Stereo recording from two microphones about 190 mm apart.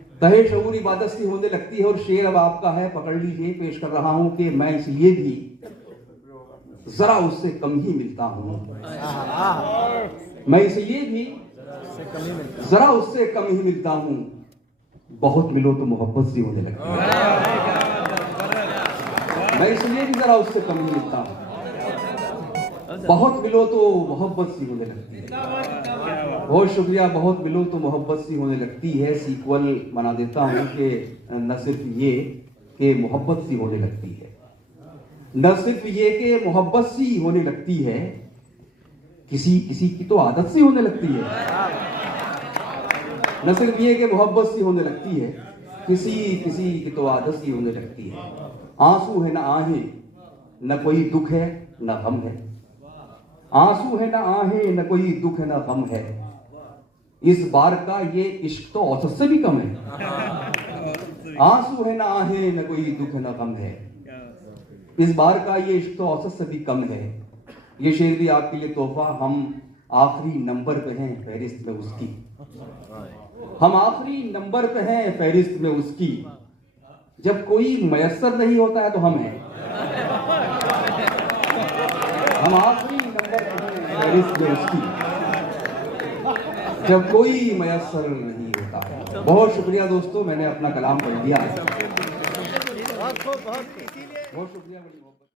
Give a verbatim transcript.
तहे शऊर इबादत सी होने लगती है। और शेर अब आपका है, पकड़ लीजिए। पेश कर रहा हूं कि मैं इसलिए भी जरा उससे कम ही मिलता हूं, मैं इसलिए भी जरा उससे कम ही मिलता हूं, बहुत मिलो तो मोहब्बत सी होने लगती है। मैं इसलिए भी जरा उससे कम ही मिलता हूं, बहुत मिलो तो मोहब्बत सी होने लगती है। बहुत शुक्रिया। बहुत मिलो तो मोहब्बत सी होने लगती है सीक्वल बना देता हूं कि न सिर्फ ये कि मोहब्बत सी होने लगती है, न सिर्फ ये कि मोहब्बत सी होने लगती है, किसी किसी की तो आदत सी होने लगती है। न सिर्फ ये कि मोहब्बत सी होने लगती है, किसी किसी की तो आदत सी होने लगती है। आंसू है ना आहें, न कोई दुख है न गम है। आंसू है ना आहें, न कोई दुख है न गम है। इस बार का ये इश्क तो औसत से भी कम है। आंसू है ना आहें, न कोई दुख है न गम है। इस बार का ये इश्क तो औसत से भी कम है। ये शेर भी आपके लिए तोहफा। हम आखिरी नंबर पे हैं फहरिस्त में उसकी, हम आखिरी नंबर पे हैं फहरिस्त में उसकी। जब कोई मयस्सर नहीं होता है तो हम हैं, हम आखिरी नंबर पे हैं फहरिस्त में उसकी, जब कोई मयस्सर नहीं होता है। बहुत शुक्रिया दोस्तों, मैंने अपना कलाम पढ़ दिया। बहुत शुक्रिया।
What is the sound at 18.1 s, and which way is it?
Run, 45° left (ahead or behind).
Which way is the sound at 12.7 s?
30° left (ahead or behind).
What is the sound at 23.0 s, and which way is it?
A man's voice, 25° left (ahead or behind).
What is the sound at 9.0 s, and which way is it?
A man's voice, 20° left (ahead or behind).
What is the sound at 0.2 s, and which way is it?
A man's voice, 30° left (ahead or behind).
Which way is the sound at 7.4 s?
30° left (ahead or behind).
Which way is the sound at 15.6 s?
30° left (ahead or behind).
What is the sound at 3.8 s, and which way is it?
A man's voice, 30° left (ahead or behind).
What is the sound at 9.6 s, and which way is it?
A man's voice, 35° left (ahead or behind).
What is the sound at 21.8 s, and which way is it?
Music, 55° right (ahead or behind).